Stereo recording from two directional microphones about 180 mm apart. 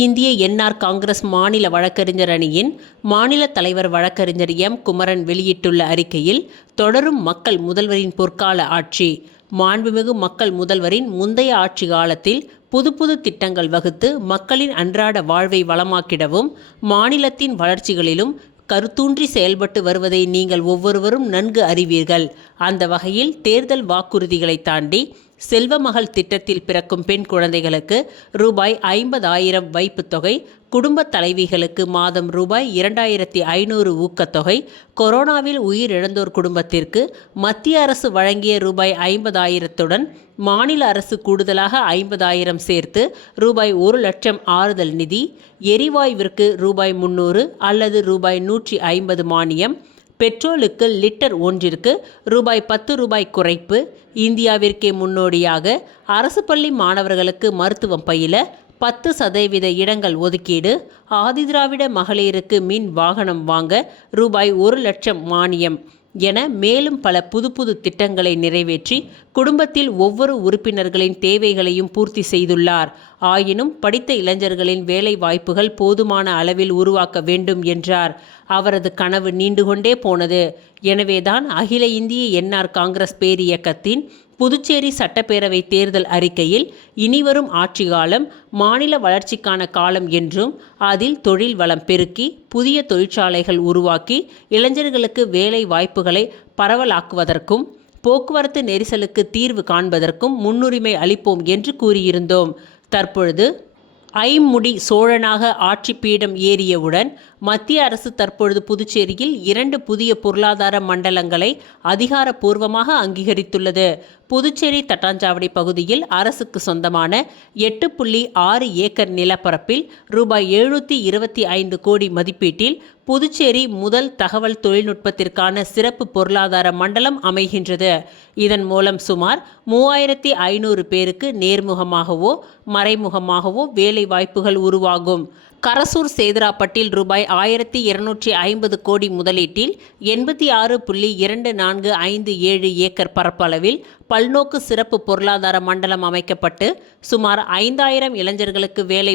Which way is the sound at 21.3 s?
50° left (ahead or behind).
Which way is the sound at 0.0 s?
45° left (ahead or behind).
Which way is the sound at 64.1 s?
45° left (ahead or behind).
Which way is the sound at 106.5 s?
50° left (ahead or behind).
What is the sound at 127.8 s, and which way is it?
Speech, 50° left (ahead or behind).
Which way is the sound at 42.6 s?
50° left (ahead or behind).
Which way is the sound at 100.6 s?
50° left (ahead or behind).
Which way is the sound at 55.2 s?
50° left (ahead or behind).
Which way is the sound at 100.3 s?
35° left (ahead or behind).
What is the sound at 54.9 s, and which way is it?
Speech, 30° left (ahead or behind).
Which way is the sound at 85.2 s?
50° left (ahead or behind).